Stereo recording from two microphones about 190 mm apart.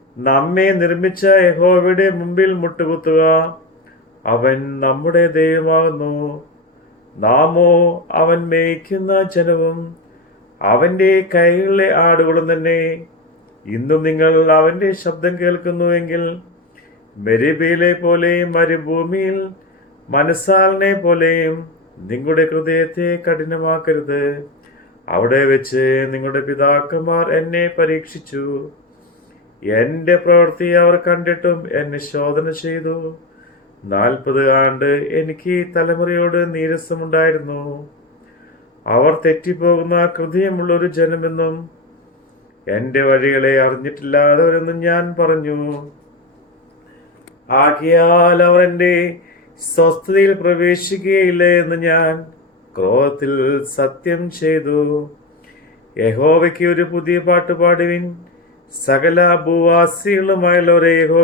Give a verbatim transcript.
നമ്മെ നിർമ്മിച്ച യഹോവയുടെ മുമ്പിൽ മുട്ടുകുത്തുക. അവൻ നമ്മുടെ ദൈവമാകുന്നു, നാമോ അവൻ മേയ്ക്കുന്ന ജനവും അവൻ്റെ കൈകളിലെ ആടുകളും തന്നെ. ഇന്നും നിങ്ങൾ അവൻ്റെ ശബ്ദം കേൾക്കുന്നുവെങ്കിൽ മെരിബയിലെ പോലെയും മരുഭൂമിയിൽ മനസ്സാലിനെ പോലെയും നിങ്ങളുടെ ഹൃദയത്തെ കഠിനമാക്കരുത്. അവിടെ വെച്ച് നിങ്ങളുടെ പിതാക്കന്മാർ എന്നെ പരീക്ഷിച്ചു. എൻ്റെ പ്രവൃത്തി അവർ കണ്ടിട്ടും എന്നെ ശോധന ചെയ്തു. നാൽപ്പത് ആണ്ട് എനിക്ക് തലമുറയോട് നീരസമുണ്ടായിരുന്നു. അവർ തെറ്റിപ്പോകുന്ന ഹൃദയമുള്ളൊരു ജനമെന്നും എൻ്റെ വഴികളെ അറിഞ്ഞിട്ടില്ലാത്തവരെന്നും ഞാൻ പറഞ്ഞു. ആകയാൽ അവർ എൻ്റെ സ്വസ്ഥതയിൽ പ്രവേശിക്കുകയില്ല എന്ന് ഞാൻ ക്രോധത്തിൽ സത്യം ചെയ്തു. യഹോവയ്ക്ക് ഒരു പുതിയ പാട്ട് പാടുവിൻ, സകല ഭൂവാസികളുമായുള്ളവരെ യഹോവ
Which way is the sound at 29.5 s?
50° left (ahead or behind).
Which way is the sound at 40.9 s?
50° left (ahead or behind).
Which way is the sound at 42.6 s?
50° left (ahead or behind).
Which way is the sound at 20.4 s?
50° left (ahead or behind).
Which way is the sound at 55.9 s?
50° left (ahead or behind).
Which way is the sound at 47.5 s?
55° left (ahead or behind).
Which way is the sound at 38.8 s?
50° left (ahead or behind).